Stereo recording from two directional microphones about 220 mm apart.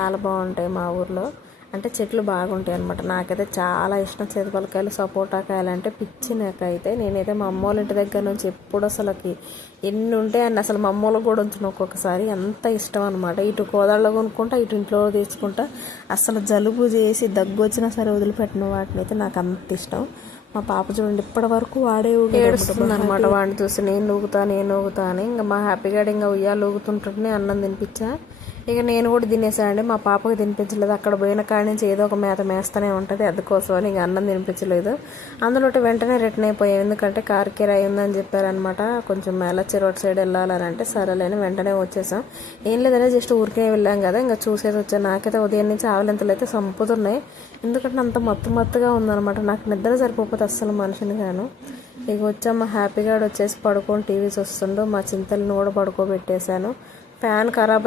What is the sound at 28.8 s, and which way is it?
A woman's voice, 15° left (ahead or behind).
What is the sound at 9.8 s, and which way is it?
A woman's voice, 15° left (ahead or behind).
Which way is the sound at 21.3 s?
20° left (ahead or behind).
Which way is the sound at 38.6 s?
15° left (ahead or behind).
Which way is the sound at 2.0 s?
15° left (ahead or behind).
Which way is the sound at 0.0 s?
10° left (ahead or behind).